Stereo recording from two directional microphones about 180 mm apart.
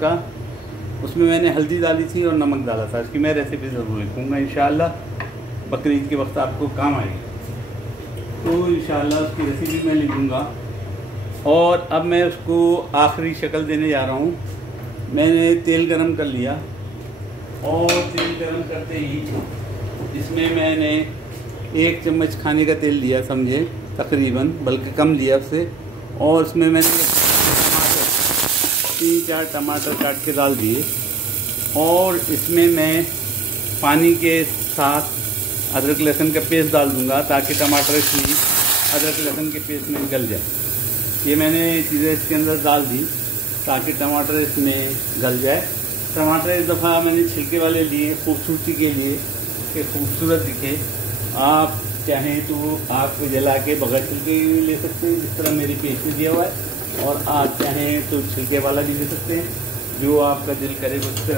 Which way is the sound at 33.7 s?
Centre (ahead or behind).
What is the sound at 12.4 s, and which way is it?
A man's voice, 15° right (ahead or behind).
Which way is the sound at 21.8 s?
25° right (ahead or behind).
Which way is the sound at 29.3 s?
25° right (ahead or behind).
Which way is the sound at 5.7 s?
Centre (ahead or behind).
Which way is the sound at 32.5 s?
15° right (ahead or behind).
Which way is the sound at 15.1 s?
20° right (ahead or behind).